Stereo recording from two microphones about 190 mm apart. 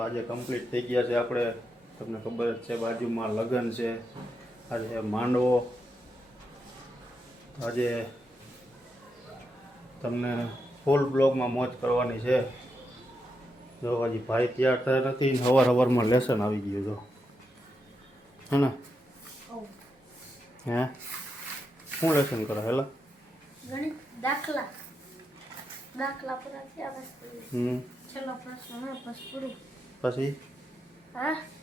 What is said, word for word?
આજે કમ્પ્લીટ થઈ ગયા છે આપણે, તમને ખબર જ છે બાજુમાં લગ્ન છે, આજે માંડવો, આજે તમને ફૂલ બ્લોગમાં મોજ કરવાની છે. જો હજી ભાઈ તૈયાર થયા નથી, સવાર સવારમાં લેસન આવી ગયું જો હે ને. હે શું લેસન કરે હેલા? ગણિત દાખલા દાખલા પૂરા થયા બસ. હમ છેલ્લો પ્રશ્ન હે બસ પૂરું. પછી હા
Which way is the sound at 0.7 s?
5° left (ahead or behind).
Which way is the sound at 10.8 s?
10° left (ahead or behind).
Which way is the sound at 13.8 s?
10° left (ahead or behind).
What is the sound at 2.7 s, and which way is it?
Speech, 5° left (ahead or behind).